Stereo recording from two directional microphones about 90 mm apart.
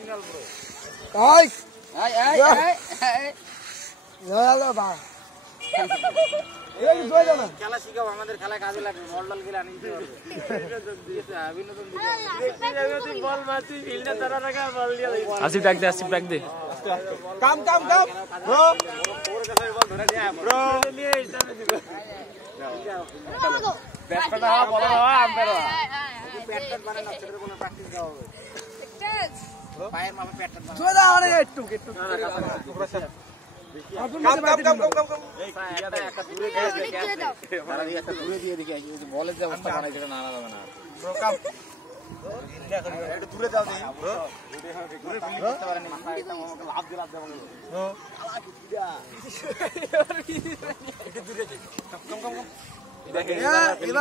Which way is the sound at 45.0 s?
45° left (ahead or behind).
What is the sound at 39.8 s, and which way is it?
A man's voice, 60° left (ahead or behind).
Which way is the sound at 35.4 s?
15° right (ahead or behind).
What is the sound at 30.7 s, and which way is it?
Speech, 40° left (ahead or behind).